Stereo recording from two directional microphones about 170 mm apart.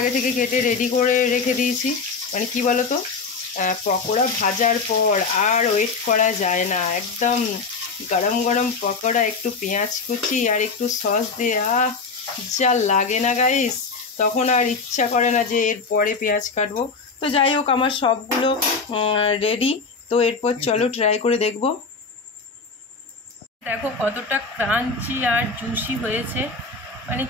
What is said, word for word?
আগে থেকে কেটে রেডি করে রেখে দিয়েছি। মানে কি বলো তো, পকোড়া ভাজার পর আর ওয়েট করা যায় না, একদম গরম গরম পকোড়া একটু পেঁয়াজ কুচি আর একটু সস দিয়ে আহ যা লাগে না গাইস, তখন আর ইচ্ছা করে না যে এর পরে পেঁয়াজ কাটবো। তো যাই হোক, আমার সবগুলো রেডি। তো এরপর চলো ট্রাই করে দেখব। দেখো কতটা ক্রাঞ্চি আর জুসি হয়েছে, মানে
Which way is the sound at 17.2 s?
35° left (ahead or behind).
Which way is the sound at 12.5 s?
45° left (ahead or behind).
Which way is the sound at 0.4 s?
50° left (ahead or behind).